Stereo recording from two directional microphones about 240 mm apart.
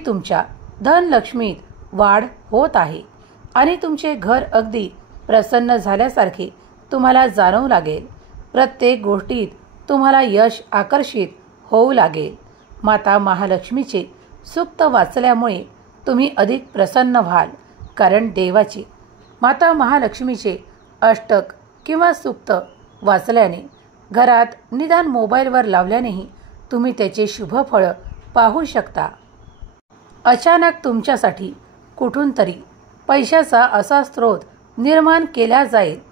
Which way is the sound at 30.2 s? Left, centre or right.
Centre.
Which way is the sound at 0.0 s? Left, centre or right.
Centre.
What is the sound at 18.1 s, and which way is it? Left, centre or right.
A woman's voice, centre.